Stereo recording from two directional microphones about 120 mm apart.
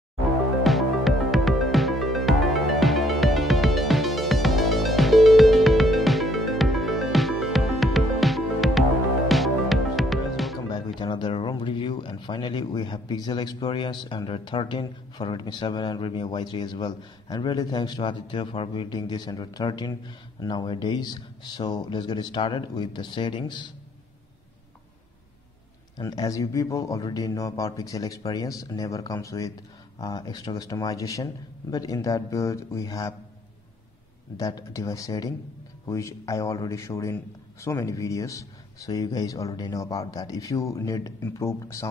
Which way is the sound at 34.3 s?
30° left (ahead or behind).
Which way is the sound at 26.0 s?
35° left (ahead or behind).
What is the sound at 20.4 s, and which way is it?
A man's voice, 40° left (ahead or behind).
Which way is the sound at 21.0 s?
35° left (ahead or behind).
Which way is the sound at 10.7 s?
40° left (ahead or behind).